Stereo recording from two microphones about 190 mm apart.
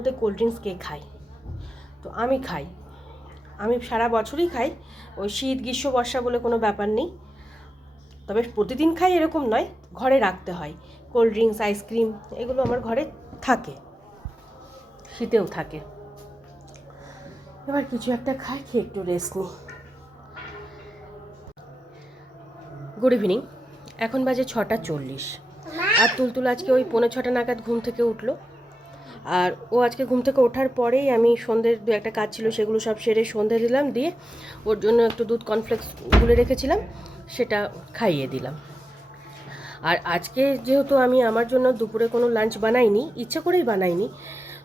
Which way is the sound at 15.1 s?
5° right (ahead or behind).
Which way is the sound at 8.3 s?
Centre (ahead or behind).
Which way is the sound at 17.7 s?
20° right (ahead or behind).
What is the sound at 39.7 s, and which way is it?
Speech, 5° right (ahead or behind).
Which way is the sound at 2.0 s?
Centre (ahead or behind).